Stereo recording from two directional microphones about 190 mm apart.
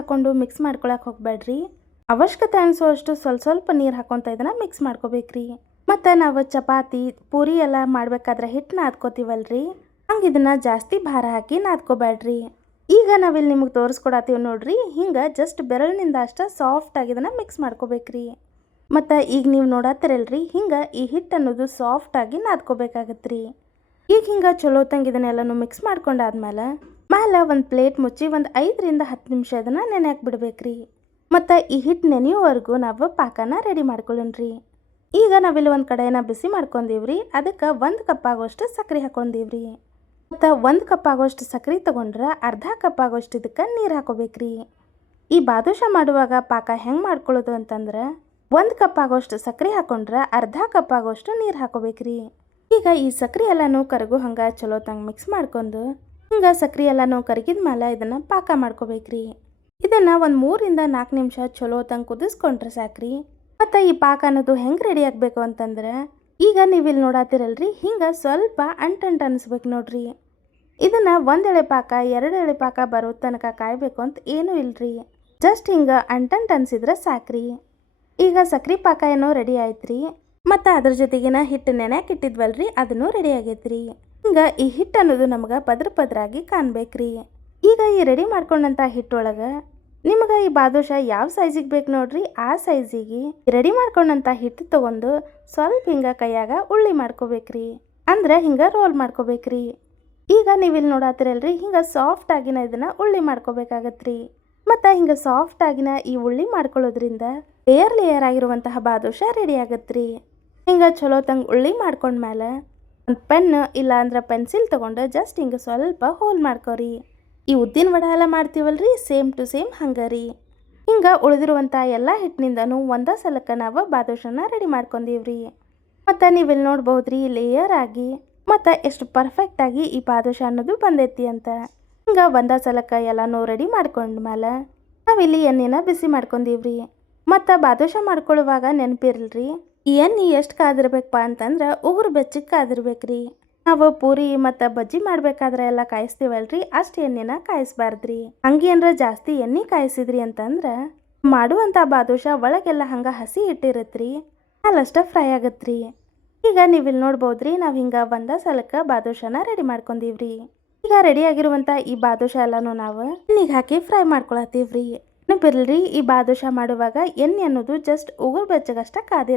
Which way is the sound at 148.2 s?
15° left (ahead or behind).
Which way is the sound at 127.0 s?
15° left (ahead or behind).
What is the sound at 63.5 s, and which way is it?
Speech, 15° left (ahead or behind).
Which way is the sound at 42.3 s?
15° left (ahead or behind).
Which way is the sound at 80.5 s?
25° left (ahead or behind).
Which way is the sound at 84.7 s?
15° left (ahead or behind).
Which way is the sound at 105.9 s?
15° left (ahead or behind).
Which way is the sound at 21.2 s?
10° left (ahead or behind).